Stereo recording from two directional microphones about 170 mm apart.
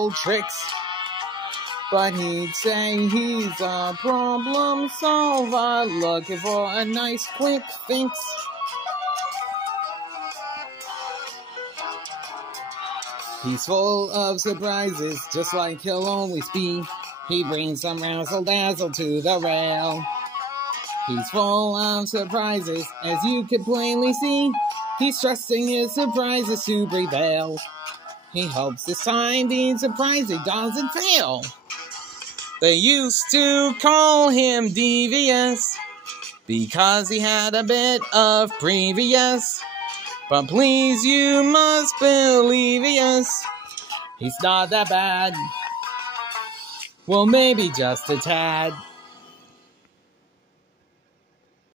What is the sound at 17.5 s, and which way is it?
Speech, 40° right (ahead or behind).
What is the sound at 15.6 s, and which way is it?
Music, 40° right (ahead or behind).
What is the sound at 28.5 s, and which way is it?
Speech, 30° right (ahead or behind).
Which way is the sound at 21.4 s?
40° right (ahead or behind).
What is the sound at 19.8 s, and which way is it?
Music, 20° right (ahead or behind).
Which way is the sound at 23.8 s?
40° right (ahead or behind).